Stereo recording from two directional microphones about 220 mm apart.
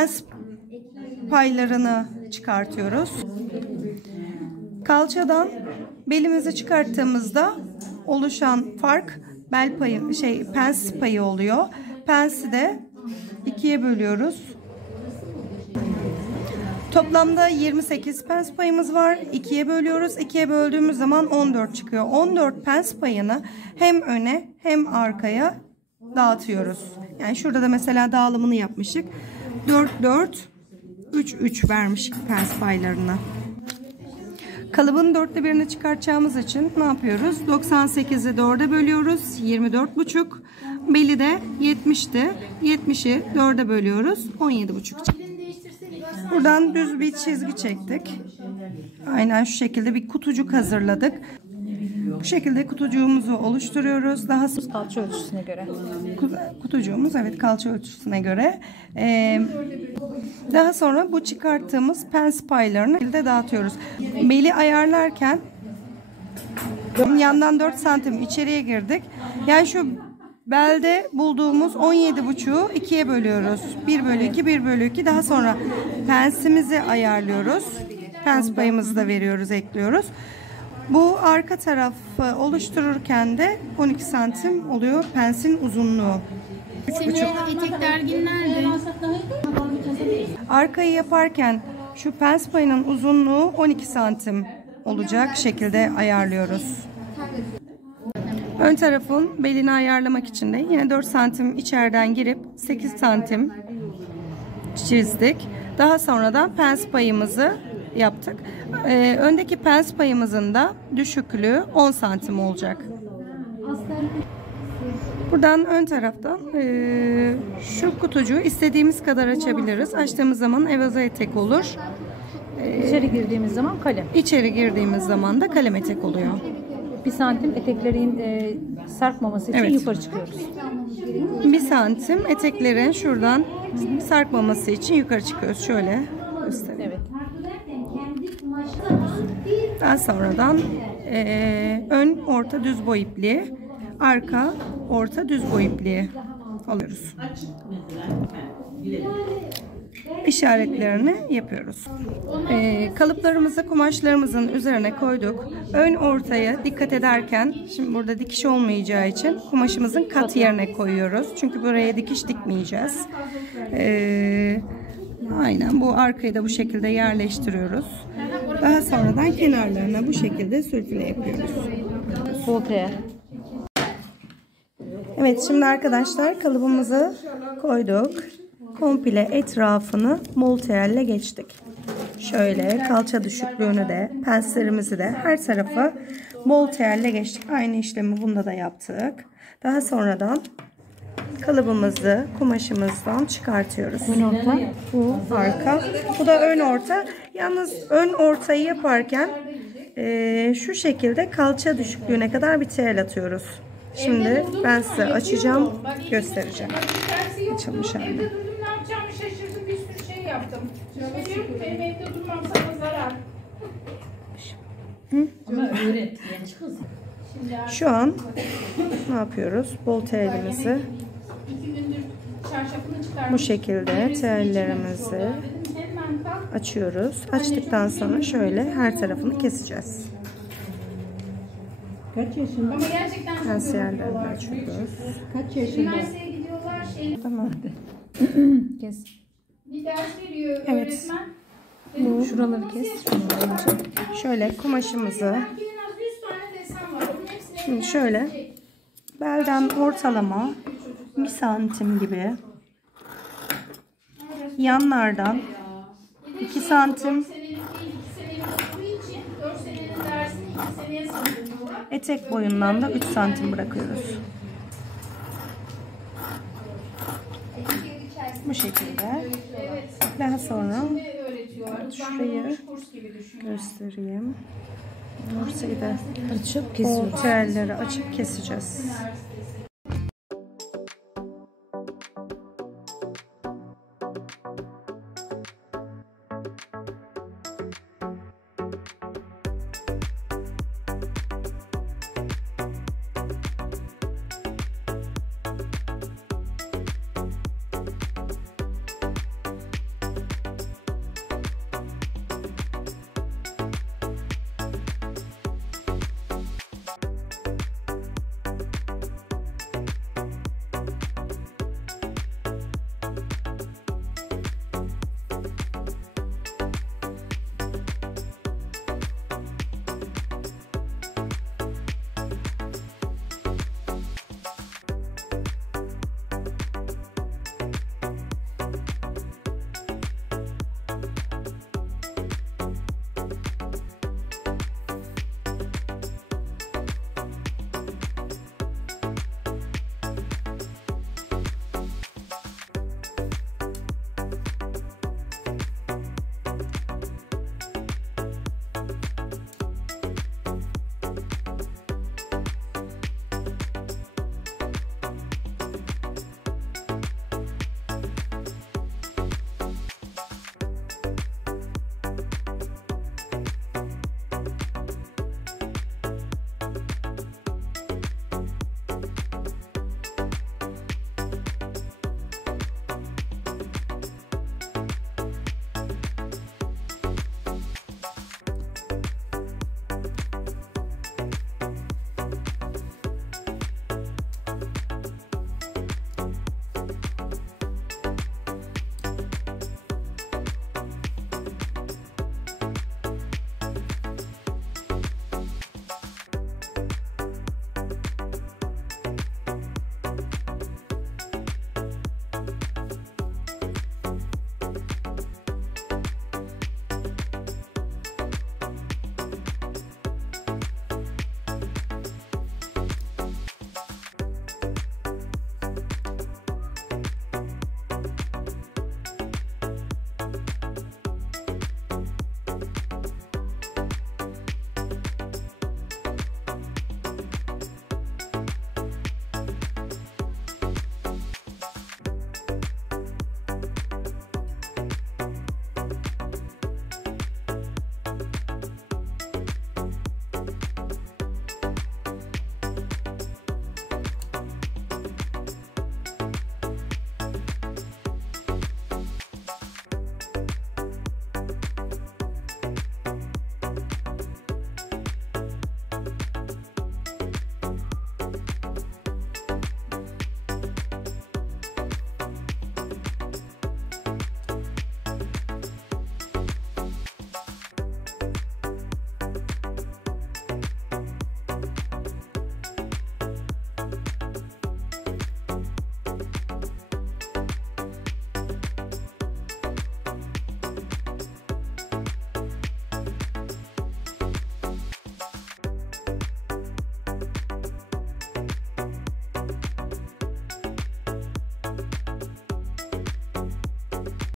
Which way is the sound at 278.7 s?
15° right (ahead or behind).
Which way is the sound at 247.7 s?
10° left (ahead or behind).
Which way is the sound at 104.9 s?
60° right (ahead or behind).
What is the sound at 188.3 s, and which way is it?
A woman's voice, centre (ahead or behind).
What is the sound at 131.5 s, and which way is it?
A woman's voice, 55° right (ahead or behind).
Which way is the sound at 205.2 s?
15° right (ahead or behind).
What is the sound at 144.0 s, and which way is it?
A woman's voice, 55° right (ahead or behind).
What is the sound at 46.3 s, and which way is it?
A woman's voice, 50° right (ahead or behind).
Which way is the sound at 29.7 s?
45° right (ahead or behind).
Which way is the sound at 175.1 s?
15° left (ahead or behind).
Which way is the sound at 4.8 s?
50° right (ahead or behind).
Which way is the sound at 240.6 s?
Centre (ahead or behind).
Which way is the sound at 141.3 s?
55° right (ahead or behind).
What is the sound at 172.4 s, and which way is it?
A woman's voice, centre (ahead or behind).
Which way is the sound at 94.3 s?
50° right (ahead or behind).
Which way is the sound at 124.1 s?
60° right (ahead or behind).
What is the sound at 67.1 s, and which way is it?
A woman's voice, 50° right (ahead or behind).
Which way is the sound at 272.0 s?
Centre (ahead or behind).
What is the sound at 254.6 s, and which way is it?
Speech, centre (ahead or behind).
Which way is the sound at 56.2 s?
50° right (ahead or behind).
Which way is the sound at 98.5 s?
60° right (ahead or behind).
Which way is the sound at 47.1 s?
50° right (ahead or behind).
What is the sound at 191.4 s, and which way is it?
A woman's voice, centre (ahead or behind).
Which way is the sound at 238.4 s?
10° right (ahead or behind).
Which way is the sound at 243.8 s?
Centre (ahead or behind).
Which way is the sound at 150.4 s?
50° right (ahead or behind).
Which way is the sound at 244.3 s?
15° left (ahead or behind).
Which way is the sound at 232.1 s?
15° right (ahead or behind).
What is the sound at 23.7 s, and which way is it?
A woman's voice, 50° right (ahead or behind).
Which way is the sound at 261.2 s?
Centre (ahead or behind).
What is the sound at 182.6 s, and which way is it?
A woman's voice, 10° right (ahead or behind).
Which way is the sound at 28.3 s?
35° right (ahead or behind).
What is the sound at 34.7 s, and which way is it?
A woman's voice, 45° right (ahead or behind).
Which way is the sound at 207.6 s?
Centre (ahead or behind).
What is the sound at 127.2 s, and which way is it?
A woman's voice, 10° right (ahead or behind).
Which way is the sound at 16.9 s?
50° right (ahead or behind).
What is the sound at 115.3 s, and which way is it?
A woman's voice, 55° right (ahead or behind).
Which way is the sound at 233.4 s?
15° left (ahead or behind).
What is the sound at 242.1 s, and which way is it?
A woman's voice, 10° right (ahead or behind).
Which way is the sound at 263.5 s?
15° left (ahead or behind).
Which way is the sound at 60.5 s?
50° right (ahead or behind).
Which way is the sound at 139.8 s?
55° right (ahead or behind).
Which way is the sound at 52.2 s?
45° right (ahead or behind).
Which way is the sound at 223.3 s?
Centre (ahead or behind).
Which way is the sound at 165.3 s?
50° right (ahead or behind).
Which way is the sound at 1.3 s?
50° right (ahead or behind).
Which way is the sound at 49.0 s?
50° right (ahead or behind).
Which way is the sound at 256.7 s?
Centre (ahead or behind).